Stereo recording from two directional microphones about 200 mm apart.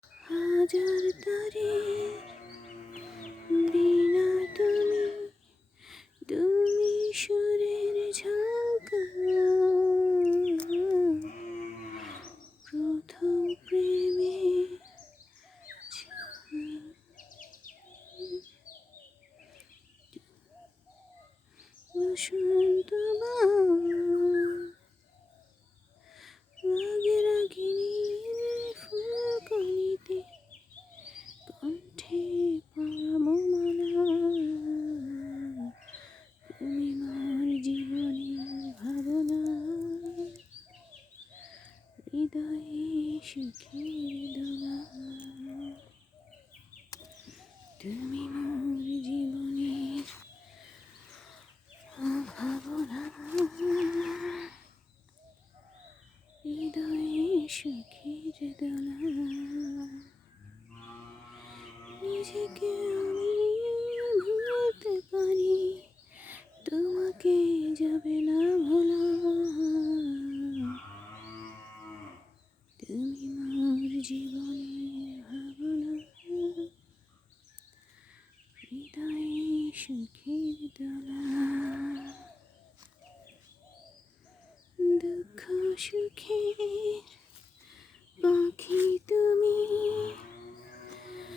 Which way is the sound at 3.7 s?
Centre (ahead or behind).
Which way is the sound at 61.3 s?
Centre (ahead or behind).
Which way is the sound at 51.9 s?
5° left (ahead or behind).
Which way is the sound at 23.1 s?
Centre (ahead or behind).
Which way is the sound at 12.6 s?
Centre (ahead or behind).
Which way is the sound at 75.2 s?
Centre (ahead or behind).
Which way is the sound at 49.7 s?
Centre (ahead or behind).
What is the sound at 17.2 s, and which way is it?
Bird, 40° left (ahead or behind).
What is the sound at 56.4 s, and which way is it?
Bird, centre (ahead or behind).